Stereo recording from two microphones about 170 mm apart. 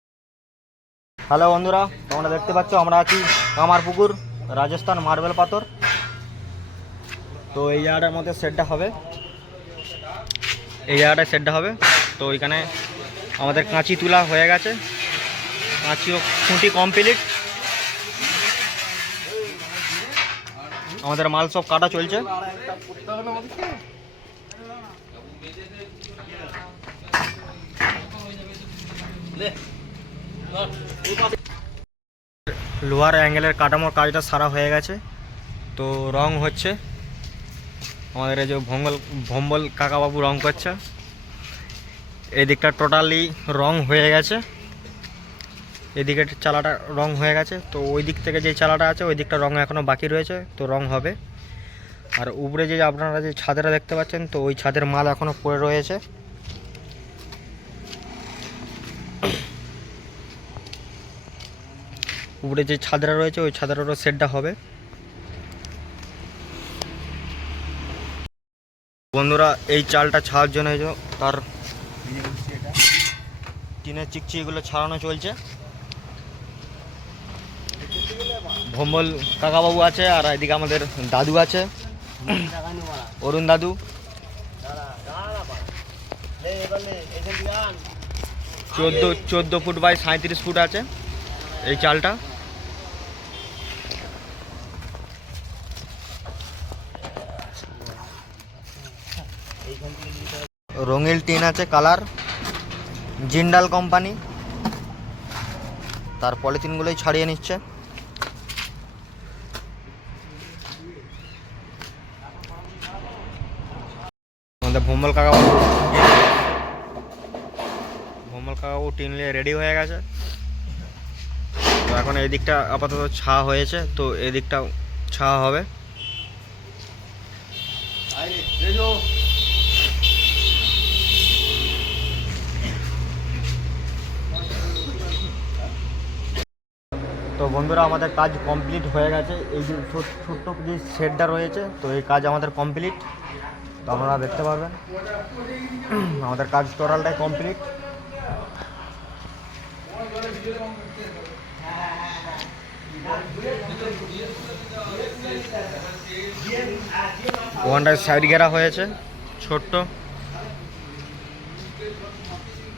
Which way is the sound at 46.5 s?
Centre (ahead or behind).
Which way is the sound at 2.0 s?
15° right (ahead or behind).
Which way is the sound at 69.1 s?
5° left (ahead or behind).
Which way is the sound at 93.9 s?
20° right (ahead or behind).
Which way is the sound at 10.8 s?
5° right (ahead or behind).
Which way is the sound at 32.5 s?
5° left (ahead or behind).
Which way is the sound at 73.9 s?
Centre (ahead or behind).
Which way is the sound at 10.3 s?
5° right (ahead or behind).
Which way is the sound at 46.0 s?
5° right (ahead or behind).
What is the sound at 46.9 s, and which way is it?
Speech, 15° right (ahead or behind).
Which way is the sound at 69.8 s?
Centre (ahead or behind).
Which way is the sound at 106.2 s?
Centre (ahead or behind).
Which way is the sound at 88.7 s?
5° right (ahead or behind).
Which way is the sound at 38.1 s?
Centre (ahead or behind).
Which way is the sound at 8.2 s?
15° left (ahead or behind).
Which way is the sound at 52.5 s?
5° right (ahead or behind).